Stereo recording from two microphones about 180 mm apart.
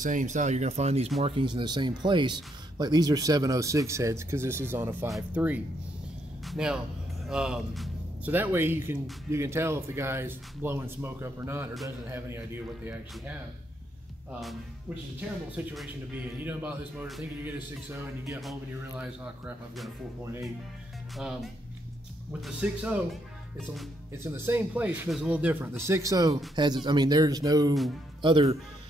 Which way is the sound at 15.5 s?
10° right (ahead or behind).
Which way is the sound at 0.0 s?
45° right (ahead or behind).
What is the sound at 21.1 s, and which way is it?
Speech, centre (ahead or behind).